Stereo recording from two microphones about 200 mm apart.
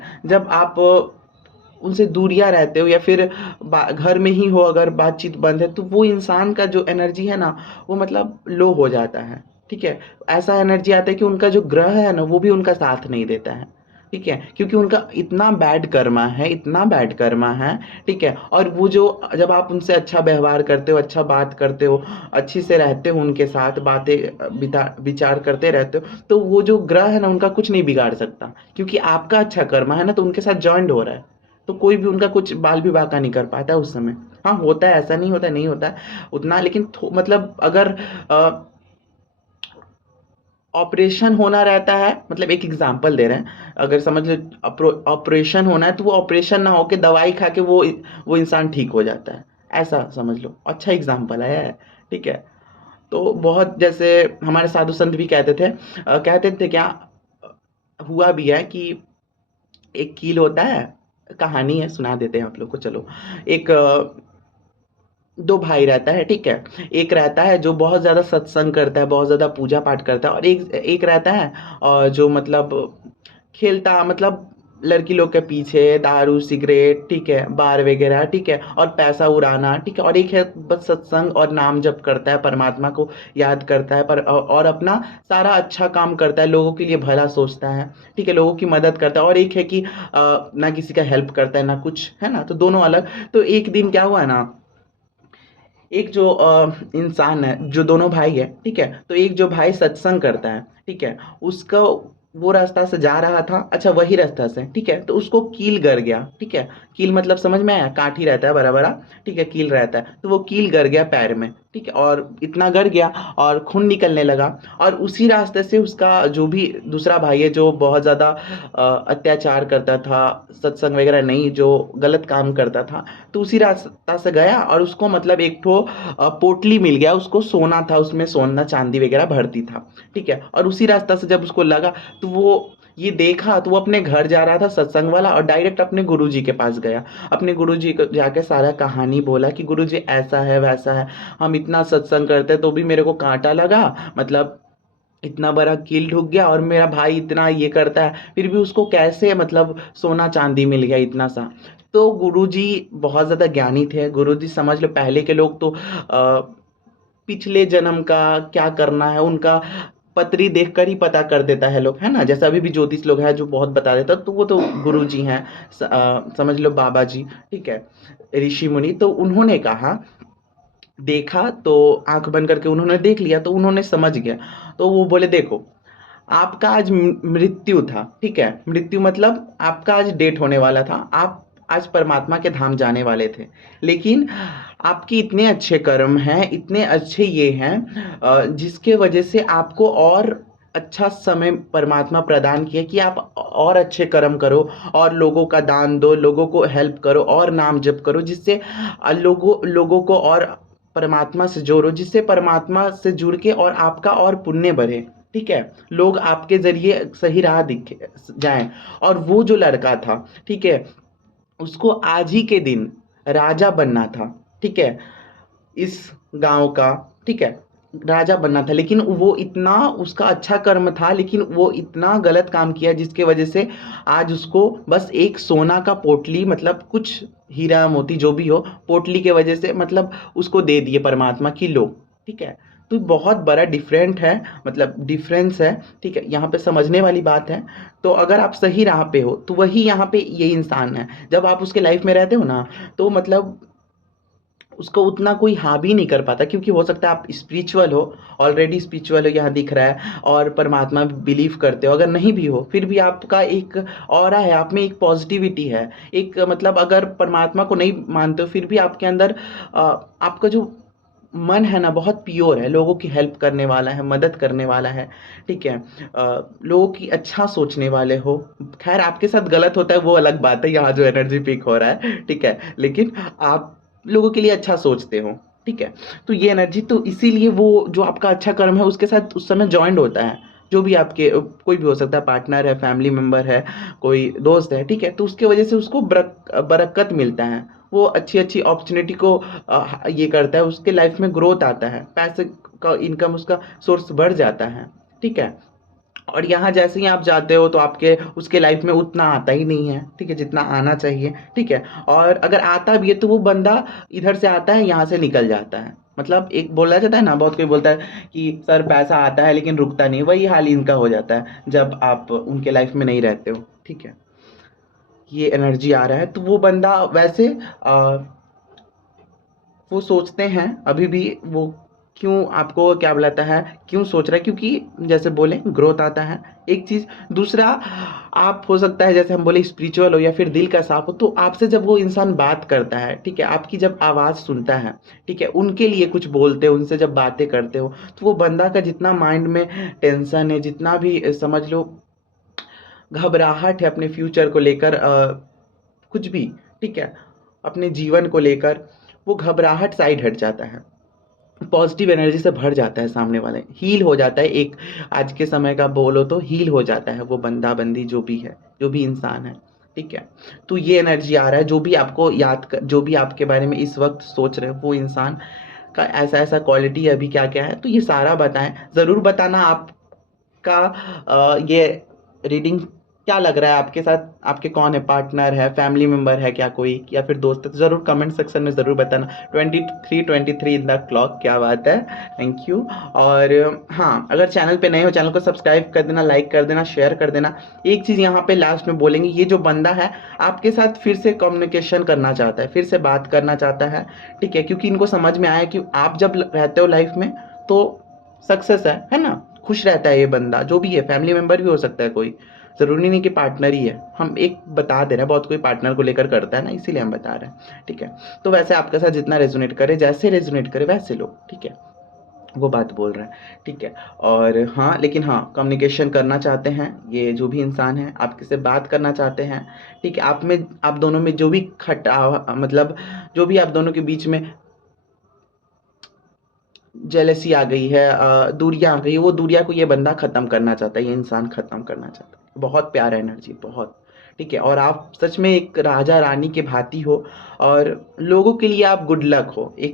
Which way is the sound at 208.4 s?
45° left (ahead or behind).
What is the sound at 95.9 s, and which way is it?
Speech, 60° left (ahead or behind).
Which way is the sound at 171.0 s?
45° left (ahead or behind).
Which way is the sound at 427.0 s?
50° left (ahead or behind).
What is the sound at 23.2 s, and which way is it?
A man's voice, 45° left (ahead or behind).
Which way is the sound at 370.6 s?
45° left (ahead or behind).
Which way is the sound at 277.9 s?
45° left (ahead or behind).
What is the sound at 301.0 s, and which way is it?
Speech, 45° left (ahead or behind).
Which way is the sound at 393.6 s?
50° left (ahead or behind).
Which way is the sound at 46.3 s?
45° left (ahead or behind).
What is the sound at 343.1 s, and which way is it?
Speech, 45° left (ahead or behind).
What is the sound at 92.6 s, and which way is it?
Speech, 45° left (ahead or behind).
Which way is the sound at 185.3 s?
45° left (ahead or behind).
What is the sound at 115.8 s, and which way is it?
Speech, 45° left (ahead or behind).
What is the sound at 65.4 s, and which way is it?
Speech, 45° left (ahead or behind).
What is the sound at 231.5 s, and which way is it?
Speech, 45° left (ahead or behind).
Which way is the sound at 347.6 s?
50° left (ahead or behind).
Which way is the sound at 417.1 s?
55° left (ahead or behind).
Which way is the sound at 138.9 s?
50° left (ahead or behind).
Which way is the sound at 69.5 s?
45° left (ahead or behind).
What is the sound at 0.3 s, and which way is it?
Speech, 50° left (ahead or behind).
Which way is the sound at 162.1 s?
40° left (ahead or behind).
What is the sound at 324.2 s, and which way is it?
Speech, 50° left (ahead or behind).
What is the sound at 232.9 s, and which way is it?
Speech, 45° left (ahead or behind).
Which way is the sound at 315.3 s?
50° left (ahead or behind).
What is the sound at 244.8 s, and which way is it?
Speech, 50° left (ahead or behind).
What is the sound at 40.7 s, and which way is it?
A man's voice, 45° left (ahead or behind).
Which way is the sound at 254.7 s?
50° left (ahead or behind).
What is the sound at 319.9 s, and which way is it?
Speech, 50° left (ahead or behind).